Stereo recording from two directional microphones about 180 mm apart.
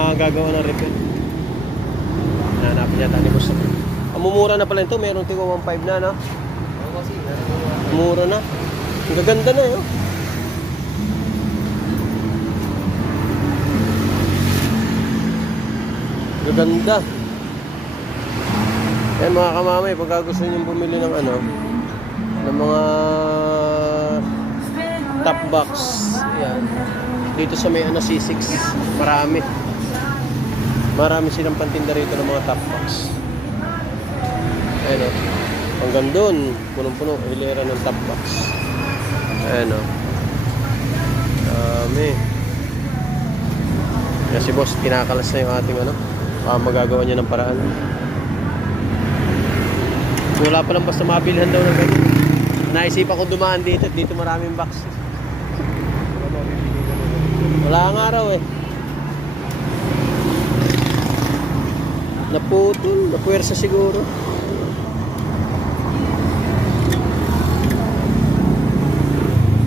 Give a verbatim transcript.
uh, gagawa ng repair. Hanapin niya tayo ni boss. Mumura na pala ito, meron tigo one point five na, no? Mura na. Ang gaganda na, yun. Gaganda. Eh mga kamamay, pagka gusto nyo bumili ng ano, ng mga top box, yan. Dito sa may ano, C six, marami. Marami silang pantinda rito ng mga top box. Ayan o. Hanggang doon, punong-puno, hilera ng top box. Ayan o. Dami. Kaya si boss, kinakalas na yung ating ano, uh, magagawa niya ng paraan. Wala pa lang basta mabilhan daw ng ganyan. Naisipan ko dumaan dito, dito maraming box. Wala nga araw eh. Naputol, napuwersa siguro.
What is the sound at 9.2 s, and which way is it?
Speech, 30° left (ahead or behind).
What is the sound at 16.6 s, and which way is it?
Speech, 25° left (ahead or behind).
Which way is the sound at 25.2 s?
35° left (ahead or behind).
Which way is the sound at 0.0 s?
45° left (ahead or behind).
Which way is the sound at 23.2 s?
40° left (ahead or behind).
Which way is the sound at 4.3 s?
40° left (ahead or behind).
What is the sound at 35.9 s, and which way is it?
Speech, 30° left (ahead or behind).